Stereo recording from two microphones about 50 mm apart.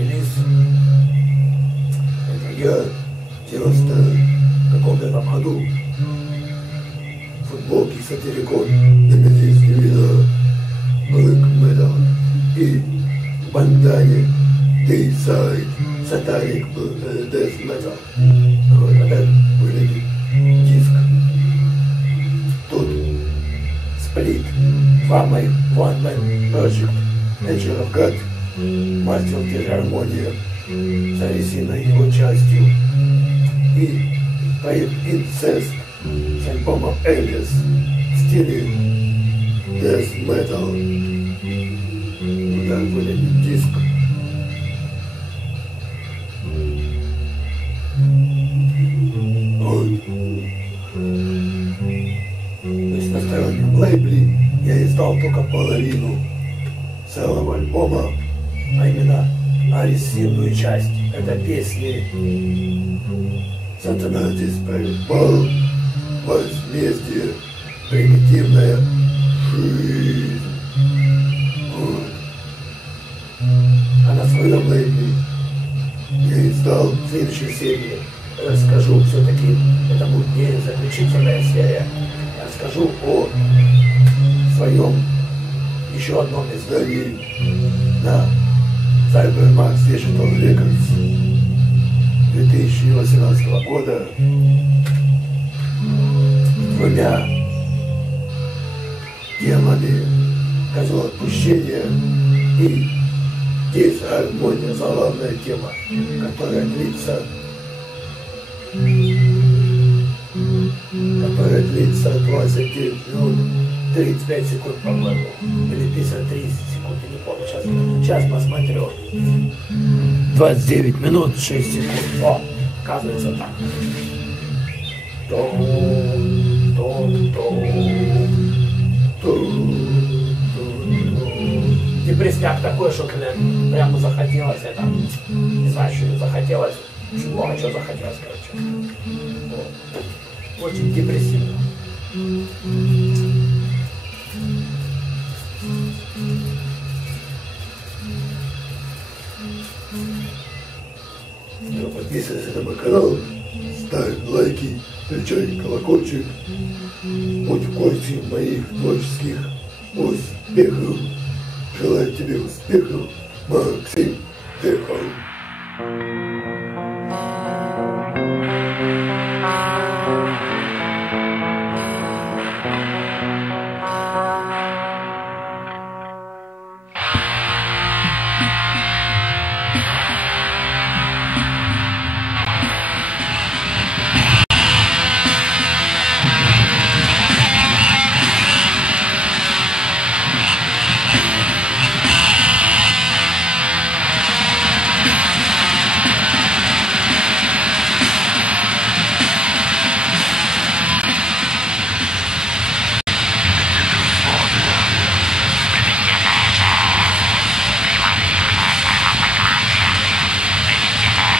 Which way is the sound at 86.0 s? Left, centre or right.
Centre.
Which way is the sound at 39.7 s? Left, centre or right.
Centre.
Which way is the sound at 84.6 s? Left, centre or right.
Centre.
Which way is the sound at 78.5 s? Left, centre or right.
Centre.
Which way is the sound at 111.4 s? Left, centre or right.
Centre.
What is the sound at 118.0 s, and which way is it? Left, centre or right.
Speech, centre.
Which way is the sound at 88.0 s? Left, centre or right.
Centre.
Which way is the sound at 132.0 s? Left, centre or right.
Centre.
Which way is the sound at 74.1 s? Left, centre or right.
Centre.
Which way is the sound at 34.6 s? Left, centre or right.
Centre.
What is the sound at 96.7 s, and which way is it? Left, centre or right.
Speech, centre.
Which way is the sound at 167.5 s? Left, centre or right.
Right.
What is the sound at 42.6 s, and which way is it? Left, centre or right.
Speech, centre.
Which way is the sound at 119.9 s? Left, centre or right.
Centre.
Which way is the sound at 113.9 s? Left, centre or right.
Centre.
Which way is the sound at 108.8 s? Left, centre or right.
Centre.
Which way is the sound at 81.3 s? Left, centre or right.
Centre.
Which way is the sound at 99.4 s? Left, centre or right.
Centre.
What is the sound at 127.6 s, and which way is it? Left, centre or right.
Music, centre.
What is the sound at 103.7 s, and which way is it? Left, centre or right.
Speech, centre.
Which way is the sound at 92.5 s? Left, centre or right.
Centre.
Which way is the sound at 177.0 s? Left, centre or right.
Right.